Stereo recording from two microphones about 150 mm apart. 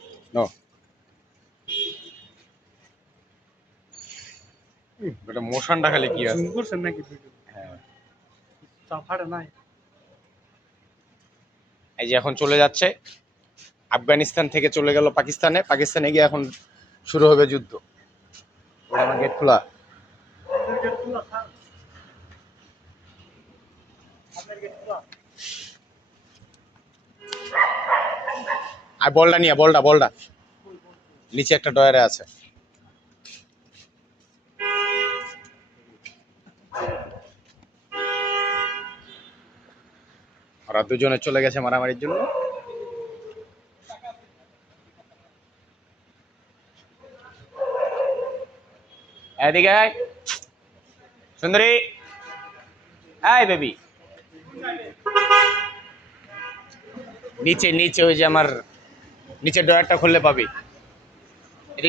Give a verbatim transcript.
No. এটা মোশনটা খালি কি আছে জুম করছেন নাকি হ্যাঁ সাফাড়ে নাই এই যে এখন চলে যাচ্ছে আফগানিস্তান থেকে চলে গেল পাকিস্তানে পাকিস্তানে গিয়ে এখন শুরু হবে যুদ্ধ ওটা আমার গেট খোলা গেট খোলা স্যার আপনার গেট খোলা আর বলটা নিয়ে বলটা বলটা নিচে একটা ডয়ারে আছে ওরা দুজনে চলে গেছে মারামারির জন্য এদিকে সুন্দরী হাই বেবি নিচে নিচে ওই যে আমার নিচে ডয়ারটা খুললে পাবি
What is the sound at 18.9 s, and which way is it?
A man's voice, 15° left (ahead or behind).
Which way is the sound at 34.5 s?
10° right (ahead or behind).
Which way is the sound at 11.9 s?
5° left (ahead or behind).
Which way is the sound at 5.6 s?
5° left (ahead or behind).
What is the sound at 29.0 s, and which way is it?
Speech, 35° left (ahead or behind).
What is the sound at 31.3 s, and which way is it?
Speech, 40° left (ahead or behind).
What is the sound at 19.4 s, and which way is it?
A man's voice, 30° left (ahead or behind).